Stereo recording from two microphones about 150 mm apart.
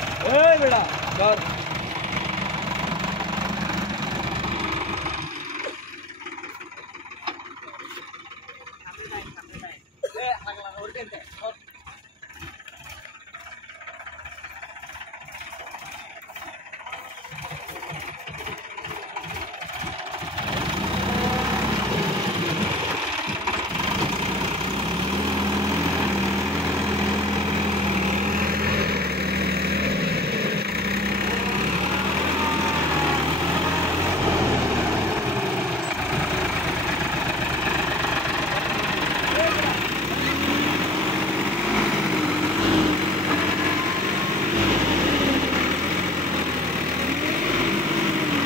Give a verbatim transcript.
ए बेटा कर ए लगला और के कर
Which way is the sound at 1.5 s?
40° right (ahead or behind).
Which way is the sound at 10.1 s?
40° left (ahead or behind).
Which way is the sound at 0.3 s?
50° left (ahead or behind).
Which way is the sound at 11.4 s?
50° left (ahead or behind).